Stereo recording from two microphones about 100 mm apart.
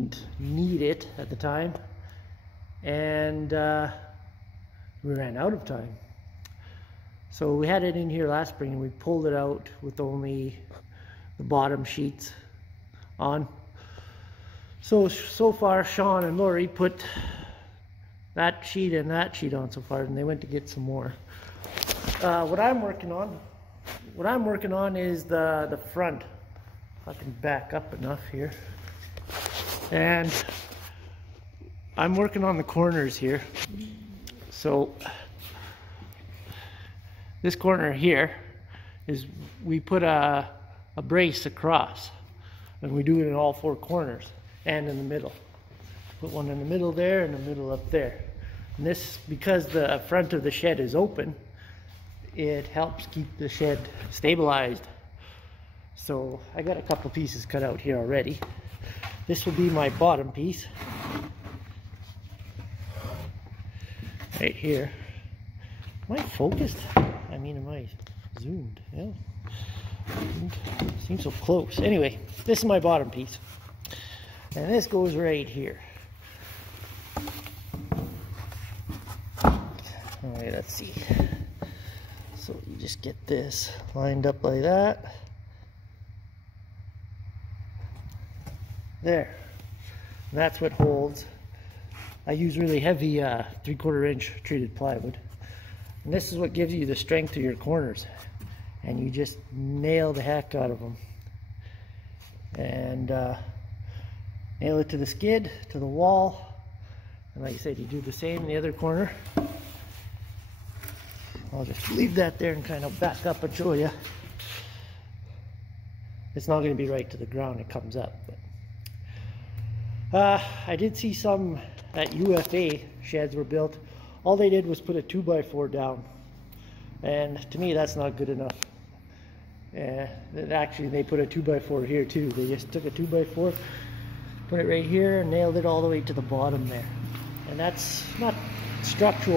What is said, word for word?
didn't need it at the time, and uh, we ran out of time. So we had it in here last spring, and we pulled it out with only the bottom sheets on. So, so far Sean and Lori put that sheet and that sheet on so far, and they went to get some more. Uh, what I'm working on, what I'm working on is the, the front. If I can back up enough here. And I'm working on the corners here. So this corner here is, we put a, a brace across, and we do it in all four corners and in the middle. Put one in the middle there and the middle up there. And this, because the front of the shed is open, it helps keep the shed stabilized. So I got a couple pieces cut out here already. This will be my bottom piece right here. Am I focused? I mean, am I zoomed? Yeah. Seems so close. Anyway, this is my bottom piece, and this goes right here. All right, let's see. So you just get this lined up like that. There. That's what holds. I use really heavy uh, three-quarter inch treated plywood. And this is what gives you the strength to your corners. And you just nail the heck out of them. And uh, nail it to the skid, to the wall. And like I said, you do the same in the other corner. I'll just leave that there and kind of back up and show you. It's not going to be right to the ground, it comes up. But uh, I did see some at U F A sheds were built. All they did was put a two by four down. And to me, that's not good enough. Uh, actually, they put a two by four here too. They just took a two by four, put it right here, and nailed it all the way to the bottom there. And that's not structural.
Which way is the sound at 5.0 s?
30° left (ahead or behind).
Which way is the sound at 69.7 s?
15° left (ahead or behind).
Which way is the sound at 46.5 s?
Centre (ahead or behind).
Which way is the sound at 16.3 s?
15° left (ahead or behind).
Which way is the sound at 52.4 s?
25° left (ahead or behind).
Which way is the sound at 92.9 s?
15° left (ahead or behind).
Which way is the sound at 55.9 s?
20° left (ahead or behind).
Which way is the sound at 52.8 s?
40° left (ahead or behind).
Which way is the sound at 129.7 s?
20° left (ahead or behind).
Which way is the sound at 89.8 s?
25° left (ahead or behind).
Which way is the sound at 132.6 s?
50° left (ahead or behind).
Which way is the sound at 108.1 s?
15° left (ahead or behind).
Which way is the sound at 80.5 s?
35° left (ahead or behind).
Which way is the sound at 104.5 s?
25° left (ahead or behind).